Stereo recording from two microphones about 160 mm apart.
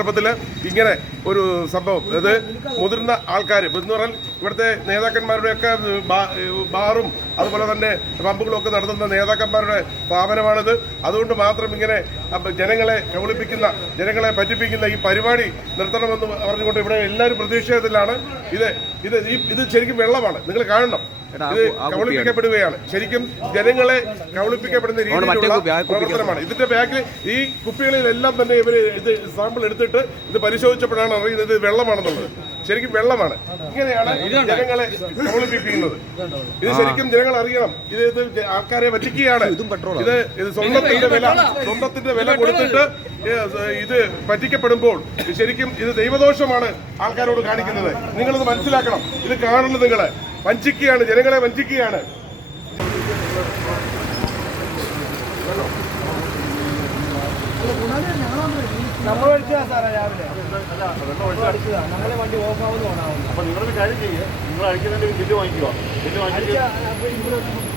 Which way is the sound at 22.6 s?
5° right (ahead or behind).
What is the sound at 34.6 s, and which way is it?
A man's voice, 5° right (ahead or behind).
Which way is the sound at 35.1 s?
15° left (ahead or behind).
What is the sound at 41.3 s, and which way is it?
Speech, 90° right.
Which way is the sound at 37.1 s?
20° left (ahead or behind).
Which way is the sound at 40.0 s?
Centre (ahead or behind).